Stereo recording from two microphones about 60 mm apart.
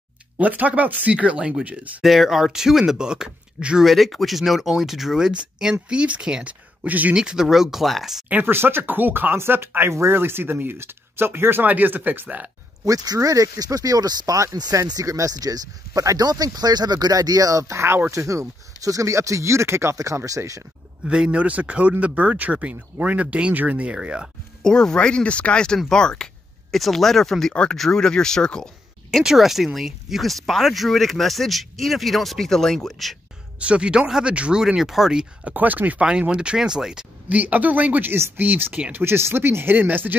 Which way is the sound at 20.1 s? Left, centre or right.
Right.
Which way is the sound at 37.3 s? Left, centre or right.
Right.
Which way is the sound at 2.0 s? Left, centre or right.
Centre.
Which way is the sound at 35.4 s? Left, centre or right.
Right.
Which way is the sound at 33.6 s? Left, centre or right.
Centre.